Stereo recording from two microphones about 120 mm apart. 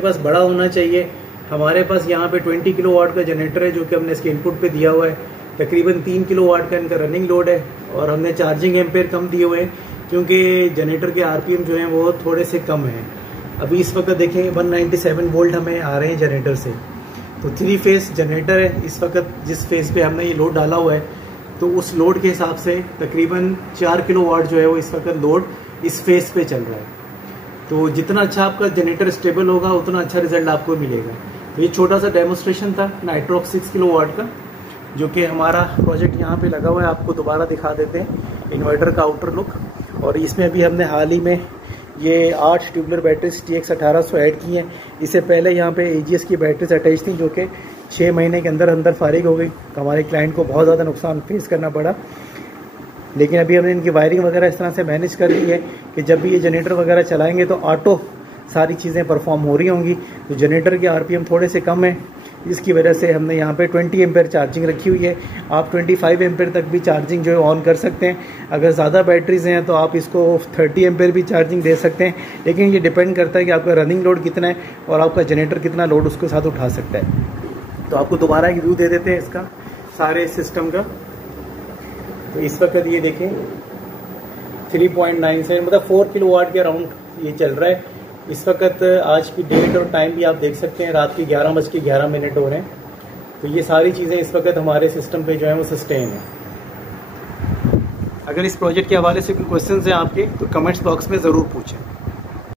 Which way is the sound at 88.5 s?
60° right (ahead or behind).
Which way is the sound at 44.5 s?
55° right (ahead or behind).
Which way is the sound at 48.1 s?
30° right (ahead or behind).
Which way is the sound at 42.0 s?
40° right (ahead or behind).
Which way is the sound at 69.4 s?
30° right (ahead or behind).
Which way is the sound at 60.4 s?
25° right (ahead or behind).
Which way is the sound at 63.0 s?
20° right (ahead or behind).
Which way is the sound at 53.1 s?
30° right (ahead or behind).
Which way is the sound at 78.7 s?
35° right (ahead or behind).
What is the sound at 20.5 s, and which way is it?
Speech, 35° right (ahead or behind).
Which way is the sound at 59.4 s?
25° right (ahead or behind).